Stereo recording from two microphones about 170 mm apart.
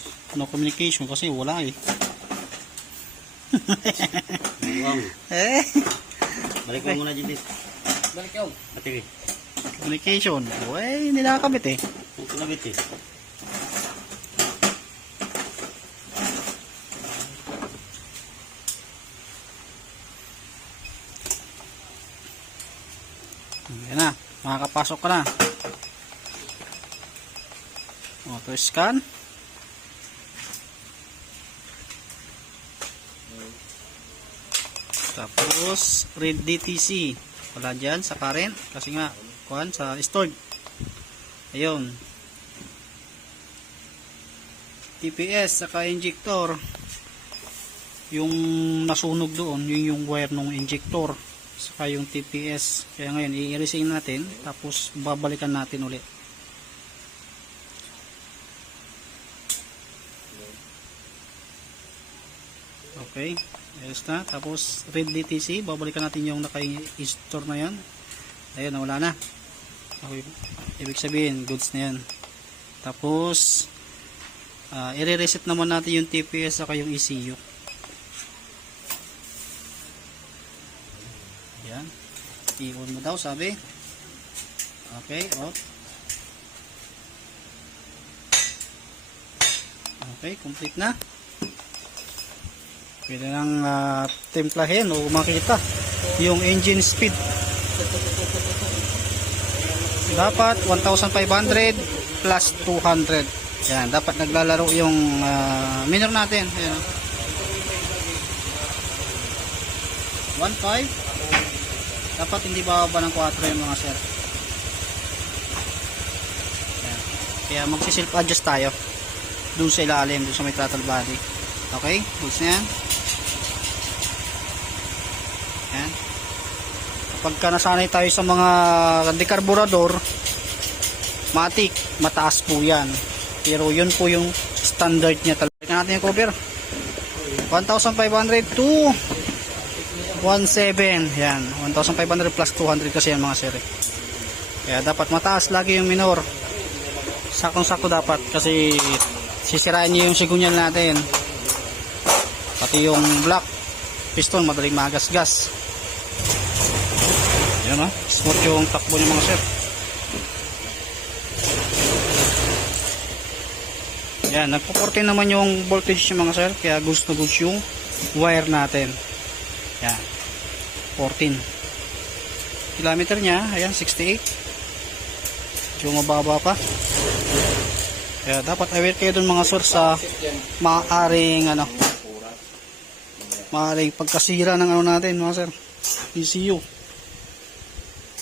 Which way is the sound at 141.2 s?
5° left (ahead or behind).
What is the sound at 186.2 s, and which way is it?
Speech, 25° left (ahead or behind).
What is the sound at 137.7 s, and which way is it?
Speech, 15° left (ahead or behind).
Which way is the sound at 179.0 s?
15° left (ahead or behind).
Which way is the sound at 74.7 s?
Centre (ahead or behind).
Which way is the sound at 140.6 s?
10° left (ahead or behind).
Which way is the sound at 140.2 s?
25° left (ahead or behind).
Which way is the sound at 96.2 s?
20° left (ahead or behind).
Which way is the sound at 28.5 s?
15° left (ahead or behind).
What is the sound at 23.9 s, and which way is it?
Speech, 10° left (ahead or behind).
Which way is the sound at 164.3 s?
10° left (ahead or behind).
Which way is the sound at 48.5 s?
Centre (ahead or behind).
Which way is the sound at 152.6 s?
30° left (ahead or behind).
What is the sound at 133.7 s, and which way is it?
Speech, 15° left (ahead or behind).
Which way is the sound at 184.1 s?
10° left (ahead or behind).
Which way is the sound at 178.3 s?
Centre (ahead or behind).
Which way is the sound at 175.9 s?
Centre (ahead or behind).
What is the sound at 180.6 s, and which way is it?
Speech, centre (ahead or behind).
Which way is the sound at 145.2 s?
15° left (ahead or behind).